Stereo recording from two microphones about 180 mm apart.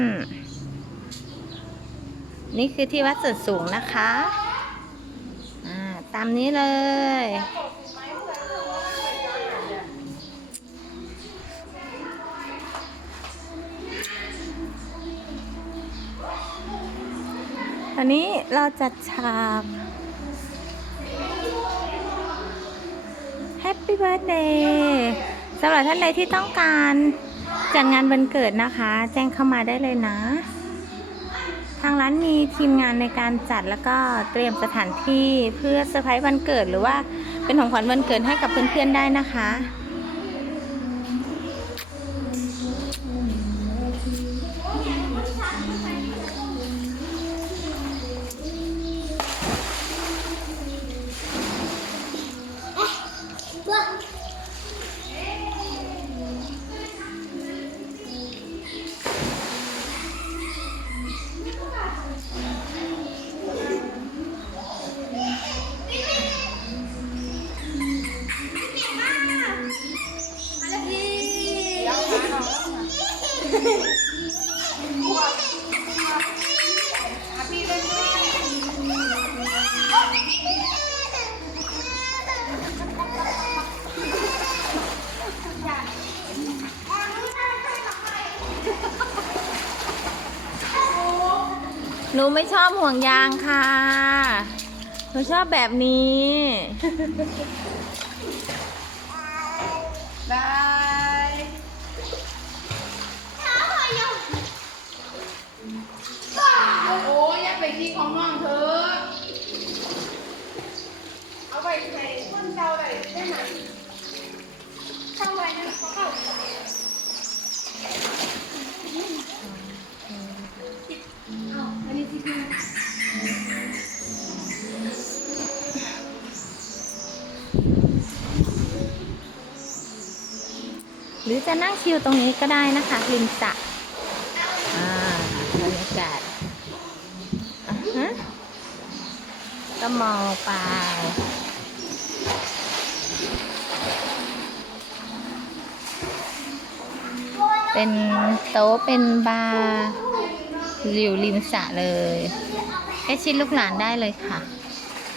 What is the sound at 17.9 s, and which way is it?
A woman's voice, 15° right (ahead or behind).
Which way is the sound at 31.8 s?
15° right (ahead or behind).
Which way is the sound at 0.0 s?
5° left (ahead or behind).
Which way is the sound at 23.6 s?
10° right (ahead or behind).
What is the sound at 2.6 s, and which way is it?
A woman's voice, 5° right (ahead or behind).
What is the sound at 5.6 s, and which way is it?
Speech, 5° right (ahead or behind).